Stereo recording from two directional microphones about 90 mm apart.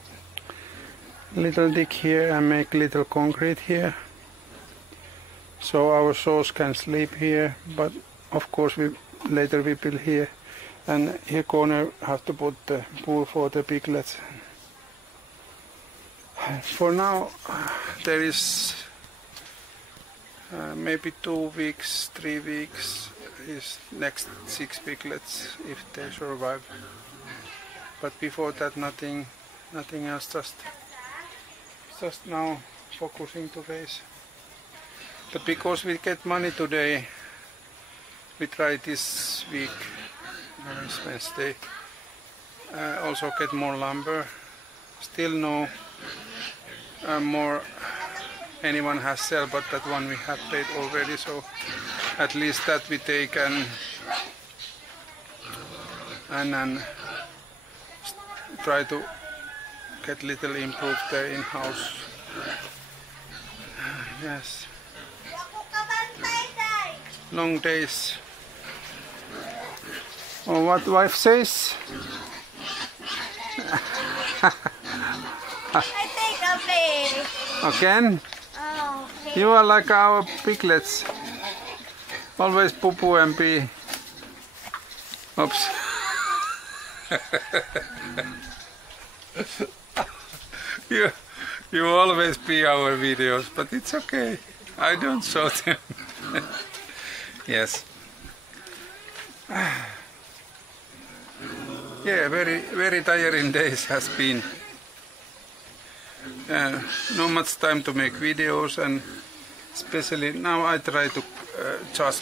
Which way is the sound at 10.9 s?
25° right (ahead or behind).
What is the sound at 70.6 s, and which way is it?
Speech, 25° right (ahead or behind).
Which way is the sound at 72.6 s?
Centre (ahead or behind).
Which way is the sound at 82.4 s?
40° right (ahead or behind).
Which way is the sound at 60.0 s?
Centre (ahead or behind).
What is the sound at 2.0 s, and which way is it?
Speech, 50° right (ahead or behind).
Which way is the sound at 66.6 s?
5° left (ahead or behind).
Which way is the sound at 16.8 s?
45° right (ahead or behind).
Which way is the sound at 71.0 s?
40° right (ahead or behind).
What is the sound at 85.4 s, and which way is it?
Speech, 10° right (ahead or behind).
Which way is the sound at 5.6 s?
30° right (ahead or behind).